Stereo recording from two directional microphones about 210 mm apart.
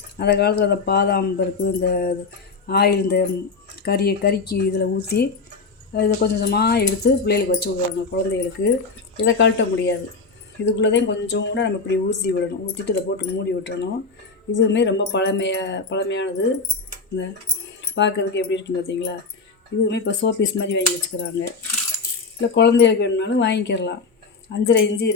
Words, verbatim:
அந்த காலத்தில் அந்த பாதாம் பருப்பு இந்த ஆயில் இந்த கறியை கறிக்கு இதில் ஊற்றி இதை கொஞ்சம் கொஞ்சமாக எடுத்து பிள்ளைகளுக்கு வச்சு விடுவாங்க. குழந்தைகளுக்கு இதை கழட்ட முடியாது. இதுக்குள்ளேதான் கொஞ்சம் கூட நம்ம இப்படி ஊற்றி விடணும். ஊற்றிட்டு இதை போட்டு மூடி விட்டுறணும். இதுவுமே ரொம்ப பழமையாக பழமையானது. இந்த பார்க்குறதுக்கு எப்படி இருக்குன்னு பார்த்தீங்களா? இதுவுமே இப்போ ஷோ பீஸ் மாதிரி வாங்கி வச்சுக்கிறாங்க. இல்லை குழந்தைகளுக்கு வேணுனாலும் வாங்கிக்கிறலாம். அஞ்சரை இஞ்சி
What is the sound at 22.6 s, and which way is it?
Speech, 55° left (ahead or behind).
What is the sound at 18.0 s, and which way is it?
Speech, 60° left (ahead or behind).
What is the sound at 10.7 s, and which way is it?
Speech, 60° left (ahead or behind).